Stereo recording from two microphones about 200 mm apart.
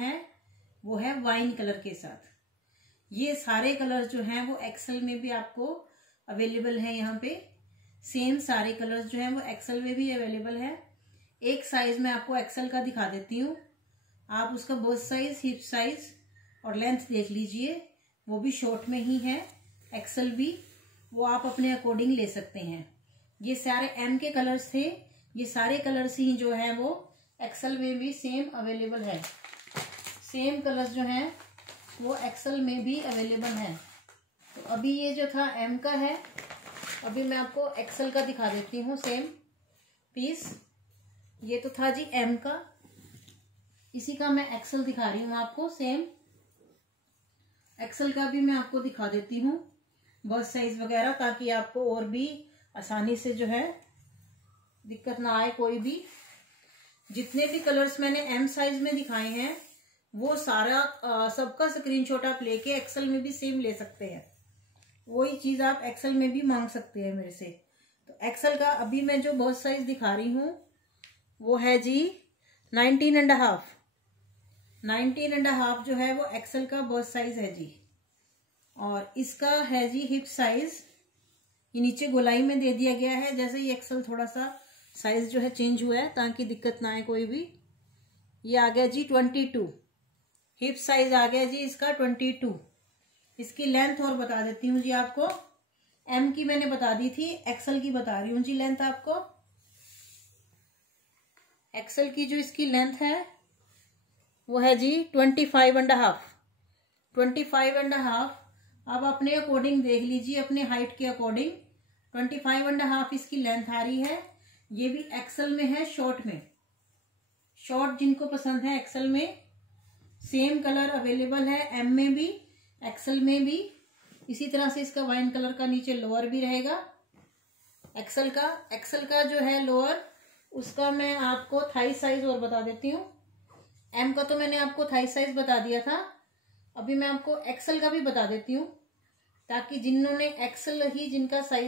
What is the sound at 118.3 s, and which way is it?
Speech, 35° left (ahead or behind).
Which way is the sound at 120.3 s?
40° left (ahead or behind).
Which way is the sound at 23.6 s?
40° left (ahead or behind).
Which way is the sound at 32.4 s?
40° left (ahead or behind).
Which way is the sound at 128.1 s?
45° left (ahead or behind).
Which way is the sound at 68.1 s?
50° left (ahead or behind).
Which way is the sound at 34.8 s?
40° left (ahead or behind).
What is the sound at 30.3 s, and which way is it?
A woman's voice, 40° left (ahead or behind).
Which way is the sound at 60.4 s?
50° left (ahead or behind).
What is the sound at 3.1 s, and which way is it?
A woman's voice, 45° left (ahead or behind).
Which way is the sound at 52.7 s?
25° left (ahead or behind).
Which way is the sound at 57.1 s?
50° left (ahead or behind).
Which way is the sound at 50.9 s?
35° left (ahead or behind).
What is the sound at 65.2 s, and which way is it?
A woman's voice, 55° left (ahead or behind).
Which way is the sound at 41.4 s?
45° left (ahead or behind).